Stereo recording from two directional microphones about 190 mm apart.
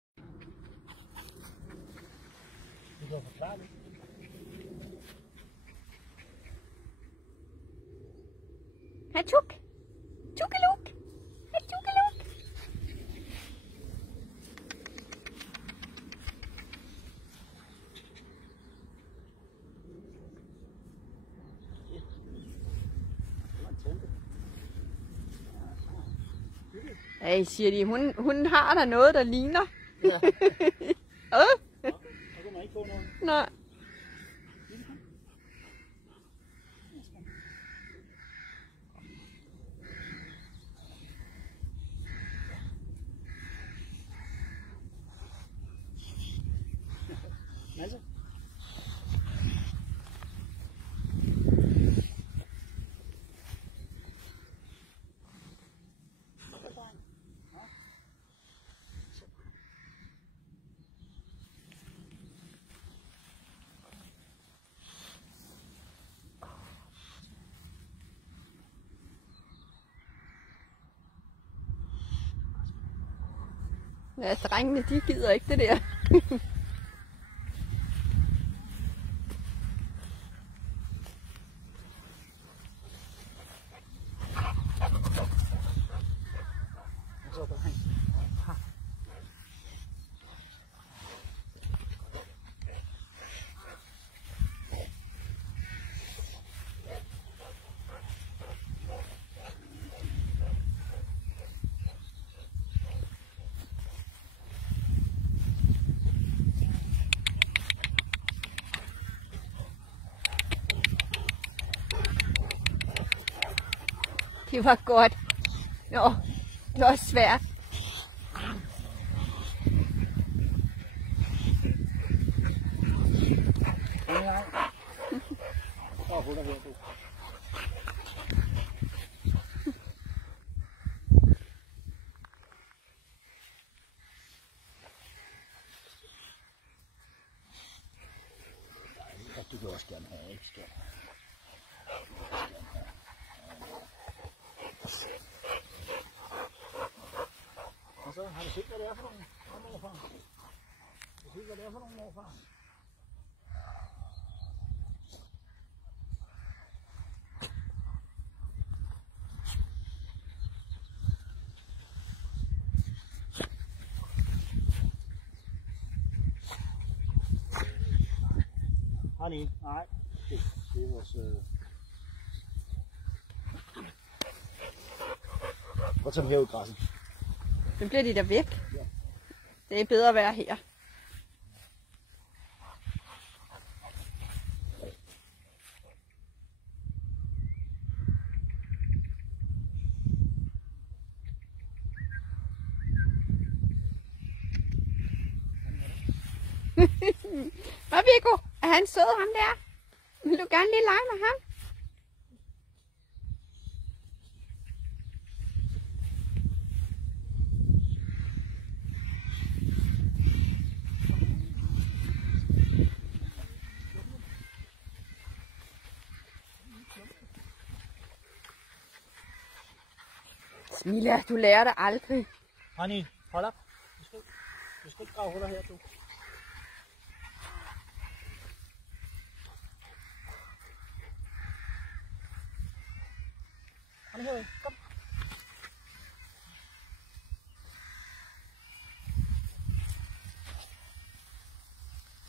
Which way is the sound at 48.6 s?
25° left (ahead or behind).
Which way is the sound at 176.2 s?
25° left (ahead or behind).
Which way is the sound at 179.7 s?
5° left (ahead or behind).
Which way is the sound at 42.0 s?
50° right (ahead or behind).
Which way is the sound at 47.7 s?
45° left (ahead or behind).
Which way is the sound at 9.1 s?
10° left (ahead or behind).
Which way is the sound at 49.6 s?
Centre (ahead or behind).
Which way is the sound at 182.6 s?
5° right (ahead or behind).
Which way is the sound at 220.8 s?
10° left (ahead or behind).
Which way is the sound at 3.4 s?
55° left (ahead or behind).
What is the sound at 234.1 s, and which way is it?
Speech, 25° right (ahead or behind).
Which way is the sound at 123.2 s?
55° left (ahead or behind).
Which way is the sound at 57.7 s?
30° right (ahead or behind).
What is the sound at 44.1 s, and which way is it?
Crow, 55° right (ahead or behind).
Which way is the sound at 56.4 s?
10° left (ahead or behind).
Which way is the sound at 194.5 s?
60° right (ahead or behind).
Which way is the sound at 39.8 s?
50° right (ahead or behind).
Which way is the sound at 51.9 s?
50° right (ahead or behind).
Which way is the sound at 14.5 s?
10° right (ahead or behind).